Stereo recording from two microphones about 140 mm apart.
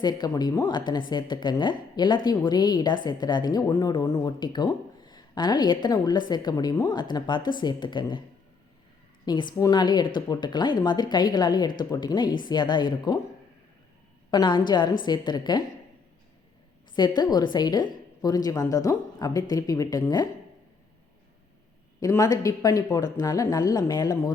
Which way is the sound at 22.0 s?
25° left (ahead or behind).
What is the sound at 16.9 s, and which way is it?
A woman's voice, 30° left (ahead or behind).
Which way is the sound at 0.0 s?
30° left (ahead or behind).